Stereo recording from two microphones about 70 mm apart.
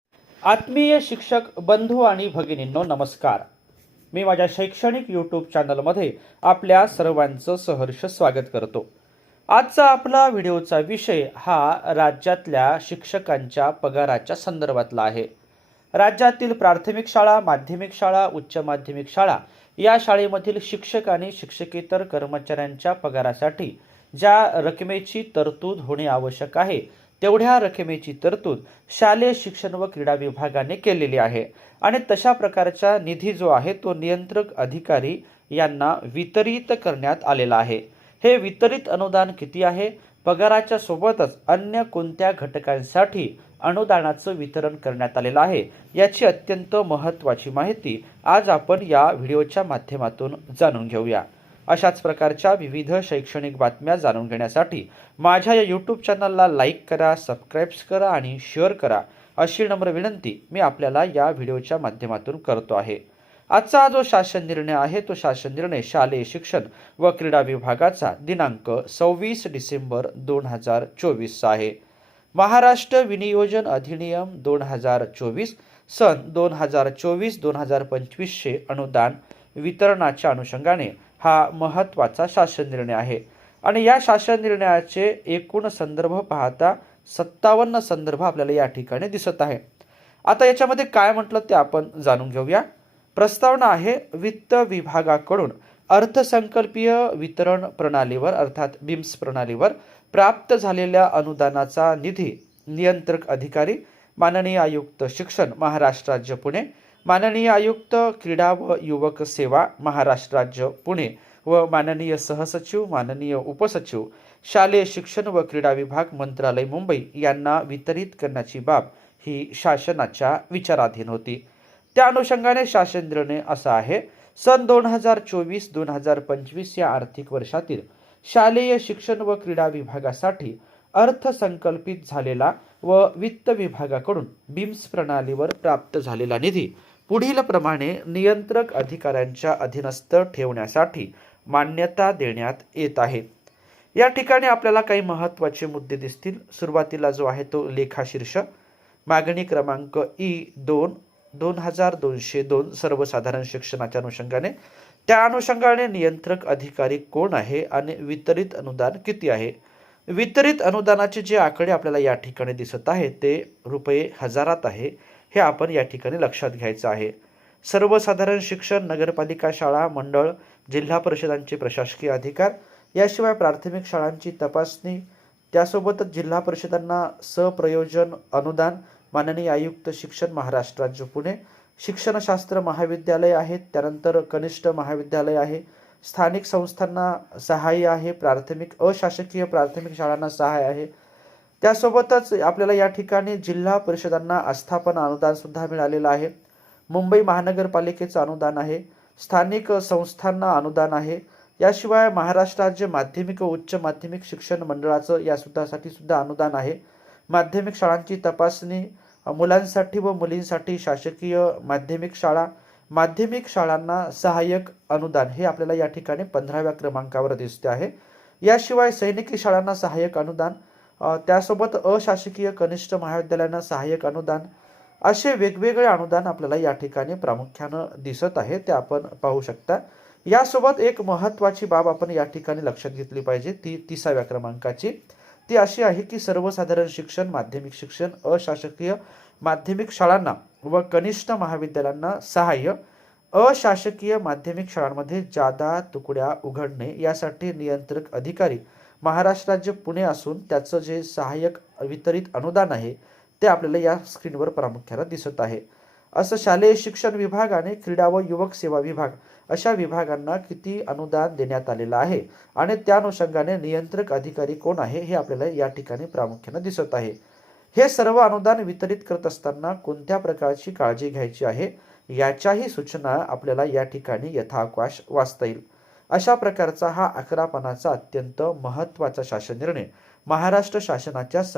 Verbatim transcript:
आत्मीय शिक्षक बंधू आणि भगिनींनो नमस्कार. मी माझ्या शैक्षणिक यूट्यूब चॅनलमध्ये आपल्या सर्वांचं सहर्ष स्वागत करतो. आजचा आपला व्हिडिओचा विषय हा राज्यातल्या शिक्षकांच्या पगाराच्या संदर्भातला आहे. राज्यातील प्राथमिक शाळा, माध्यमिक शाळा, उच्च माध्यमिक शाळा या शाळेमधील शिक्षक आणि शिक्षकेतर कर्मचाऱ्यांच्या पगारासाठी ज्या रकमेची तरतूद होणे आवश्यक आहे तेवढ्या रकमेची तरतूद शालेय शिक्षण व क्रीडा विभागाने केलेली आहे आणि तशा प्रकारचा निधी जो आहे तो नियंत्रक अधिकारी यांना वितरित करण्यात आलेला आहे. हे वितरित अनुदान किती आहे, पगाराच्या सोबतच अन्य कोणत्या घटकांसाठी अनुदानाचं वितरण करण्यात आलेलं आहे याची अत्यंत महत्त्वाची माहिती आज आपण या व्हिडिओच्या माध्यमातून जाणून घेऊया. अशाच प्रकारच्या विविध शैक्षणिक बातम्या जाणून घेण्यासाठी माझ्या या यूट्यूब चॅनलला लाईक करा, सबस्क्राईब करा आणि शेअर करा अशी नम्र विनंती मी आपल्याला या व्हिडिओच्या माध्यमातून करतो आहे. आजचा जो शासन निर्णय आहे तो शासन निर्णय शालेय शिक्षण व क्रीडा विभागाचा दिनांक सव्वीस डिसेंबर दोन हजार चोवीस आहे. महाराष्ट्र विनियोजन अधिनियम दोन हजार चोवीस सन दोन हजार चोवीस दोन हजार पंचवीसशे अनुदान वितरणाच्या अनुषंगाने हा महत्त्वाचा शासन निर्णय आहे आणि या शासन निर्णयाचे एकूण संदर्भ पाहता सत्तावन्न संदर्भ आपल्याला या ठिकाणी दिसत आहे. आता याच्यामध्ये काय म्हटलं ते आपण जाणून घेऊया. प्रस्तावना आहे वित्त विभागाकडून अर्थसंकल्पीय वितरण प्रणालीवर अर्थात बिम्स प्रणालीवर प्राप्त झालेल्या अनुदानाचा निधी नियंत्रक अधिकारी माननीय आयुक्त शिक्षण महाराष्ट्र राज्य पुणे, माननीय आयुक्त क्रीडा व युवक सेवा महाराष्ट्र राज्य पुणे व माननीय सहसचिव माननीय उपसचिव शालेय शिक्षण व क्रीडा विभाग मंत्रालय मुंबई यांना वितरित करण्याची बाब ही शासनाच्या विचाराधीन होती. त्या अनुषंगाने शासन निर्णय असा आहे. सन दोन हजार चोवीस दोन हजार पंचवीस या आर्थिक वर्षातील शालेय शिक्षण व क्रीडा विभागासाठी अर्थसंकल्पित झालेला व वित्त विभागाकडून बिम्स प्रणालीवर प्राप्त झालेला निधी पुढील प्रमाणे नियंत्रक अधिकाऱ्यांच्या अधीनस्थ ठेवण्यासाठी मान्यता देण्यात येत आहे. या ठिकाणी आपल्याला काही महत्त्वाचे मुद्दे दिसतील. सुरुवातीला जो आहे तो लेखाशीर्ष मागणी क्रमांक ई दोन दोन हजार दोनशे दोन सर्वसाधारण शिक्षणाच्या अनुषंगाने त्या अनुषंगाने नियंत्रक अधिकारी कोण आहे आणि वितरित अनुदान किती आहे. वितरित अनुदानाचे जे आकडे आपल्याला या ठिकाणी दिसत आहे ते रुपये हजारात आहे, हे आपण या ठिकाणी लक्षात घ्यायचं आहे. सर्वसाधारण शिक्षण, नगरपालिका शाळा, मंडळ, जिल्हा परिषदांचे प्रशासकीय अधिकार, याशिवाय प्राथमिक शाळांची तपासणी, त्यासोबतच जिल्हा परिषदांना सप्रयोजन अनुदान माननीय आयुक्त शिक्षण महाराष्ट्र राज्य पुणे, शिक्षणशास्त्र महाविद्यालय आहेत, त्यानंतर कनिष्ठ महाविद्यालय आहे, स्थानिक संस्थांना सहाय्य आहे, प्राथमिक अशासकीय प्राथमिक शाळांना सहाय्य आहे. त्यासोबतच आपल्याला या ठिकाणी जिल्हा परिषदांना आस्थापना अनुदान सुद्धा मिळालेलं आहे. मुंबई महानगरपालिकेचं अनुदान आहे, स्थानिक संस्थांना अनुदान आहे. याशिवाय महाराष्ट्र राज्य माध्यमिक व उच्च माध्यमिक शिक्षण मंडळाचं या सुद्धासाठी सुद्धा अनुदान आहे. माध्यमिक शाळांची तपासणी, मुलांसाठी व मुलींसाठी शासकीय माध्यमिक शाळा, माध्यमिक शाळांना सहाय्यक अनुदान हे आपल्याला या ठिकाणी पंधराव्या क्रमांकावर दिसते आहे. याशिवाय सैनिकी शाळांना सहाय्यक अनुदान, त्यासोबत अशासकीय कनिष्ठ महाविद्यालयांना सहाय्यक अनुदान, असे वेगवेगळे अनुदान आपल्याला या ठिकाणी प्रामुख्यानं दिसत आहे, ते आपण पाहू शकता. यासोबत एक महत्त्वाची बाब आपण या ठिकाणी लक्षात घेतली पाहिजे, ती तिसाव्या क्रमांकाची. ती अशी आहे की सर्वसाधारण शिक्षण, माध्यमिक शिक्षण, अशासकीय माध्यमिक शाळांना व कनिष्ठ महाविद्यालयांना सहाय्य, अशासकीय माध्यमिक शाळांमध्ये जादा तुकड्या उघडणे यासाठी नियंत्रक अधिकारी महाराष्ट्र राज्य पुणे असून त्याचं जे सहाय्यक वितरित अनुदान आहे ते आपल्याला या स्क्रीनवर प्रामुख्याने दिसत आहे. असं शालेय शिक्षण विभाग आणि क्रीडा व युवक सेवा विभाग अशा विभागांना किती अनुदान देण्यात आलेलं आहे आणि त्या अनुषंगाने नियंत्रक अधिकारी कोण आहे हे आपल्याला या ठिकाणी प्रामुख्याने दिसत आहे. हे सर्व अनुदान वितरित करत असताना कोणत्या प्रकारची काळजी घ्यायची आहे याच्याही सूचना आपल्याला या ठिकाणी यथावकाश वाचता येईल. अशा प्रकारचा हा अकरा पानाचा अत्यंत महत्त्वाचा शासन निर्णय महाराष्ट्र शासनाच्या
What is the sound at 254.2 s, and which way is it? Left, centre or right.
Speech, left.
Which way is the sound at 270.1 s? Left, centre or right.
Centre.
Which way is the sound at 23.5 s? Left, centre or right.
Left.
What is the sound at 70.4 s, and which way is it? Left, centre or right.
Speech, left.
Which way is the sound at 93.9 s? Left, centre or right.
Left.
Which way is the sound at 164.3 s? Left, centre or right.
Centre.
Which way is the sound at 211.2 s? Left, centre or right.
Centre.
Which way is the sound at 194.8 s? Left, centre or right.
Left.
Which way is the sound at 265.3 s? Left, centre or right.
Left.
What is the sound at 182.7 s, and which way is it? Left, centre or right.
Speech, left.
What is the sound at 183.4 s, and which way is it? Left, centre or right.
Speech, left.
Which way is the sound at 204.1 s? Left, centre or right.
Left.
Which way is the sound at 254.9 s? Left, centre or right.
Centre.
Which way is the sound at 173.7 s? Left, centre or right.
Left.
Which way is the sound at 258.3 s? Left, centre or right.
Left.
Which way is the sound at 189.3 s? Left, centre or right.
Centre.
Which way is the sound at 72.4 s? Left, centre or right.
Centre.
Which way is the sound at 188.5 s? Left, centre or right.
Left.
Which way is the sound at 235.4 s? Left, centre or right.
Left.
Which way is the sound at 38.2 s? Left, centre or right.
Left.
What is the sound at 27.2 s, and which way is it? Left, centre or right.
Speech, centre.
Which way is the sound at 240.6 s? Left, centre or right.
Left.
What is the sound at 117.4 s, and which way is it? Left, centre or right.
A man's voice, left.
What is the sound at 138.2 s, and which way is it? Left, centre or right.
A man's voice, left.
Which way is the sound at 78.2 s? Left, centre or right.
Left.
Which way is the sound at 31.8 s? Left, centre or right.
Left.